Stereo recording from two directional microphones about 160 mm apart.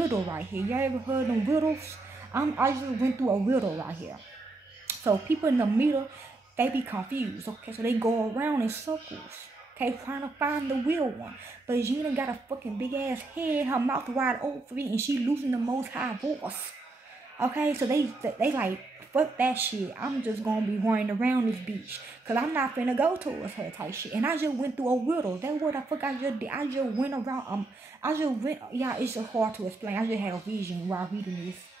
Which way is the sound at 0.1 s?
15° right (ahead or behind).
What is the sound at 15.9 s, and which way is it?
Speech, 10° right (ahead or behind).